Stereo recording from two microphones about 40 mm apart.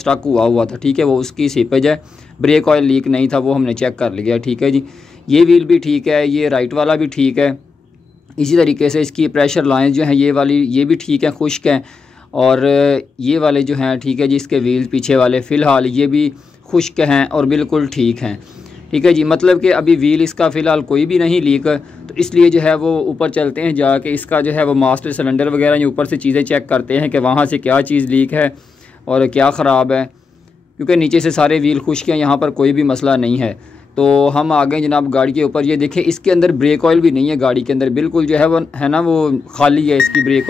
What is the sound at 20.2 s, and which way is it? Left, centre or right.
Speech, centre.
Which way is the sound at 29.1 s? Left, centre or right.
Left.